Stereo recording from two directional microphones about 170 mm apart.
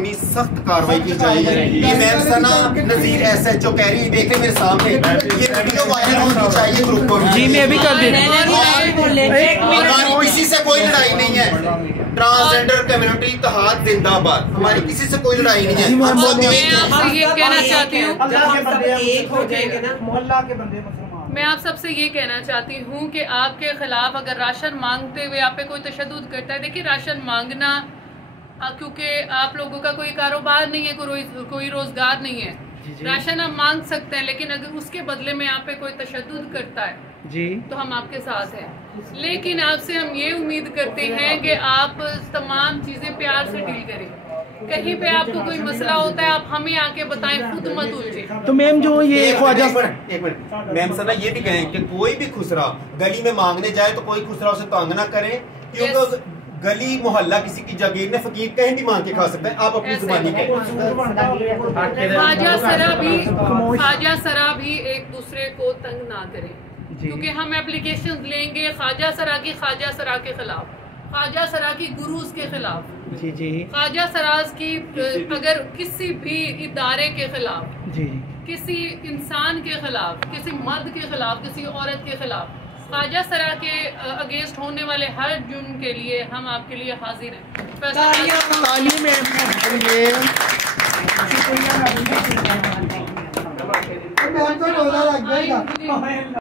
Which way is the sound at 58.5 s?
20° left (ahead or behind).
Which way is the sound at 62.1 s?
15° left (ahead or behind).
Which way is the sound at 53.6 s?
25° left (ahead or behind).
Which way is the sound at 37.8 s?
5° left (ahead or behind).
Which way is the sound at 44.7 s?
5° left (ahead or behind).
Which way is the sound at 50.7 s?
10° left (ahead or behind).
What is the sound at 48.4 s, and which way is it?
A man's voice, 40° left (ahead or behind).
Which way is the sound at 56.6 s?
20° left (ahead or behind).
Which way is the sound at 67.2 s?
5° left (ahead or behind).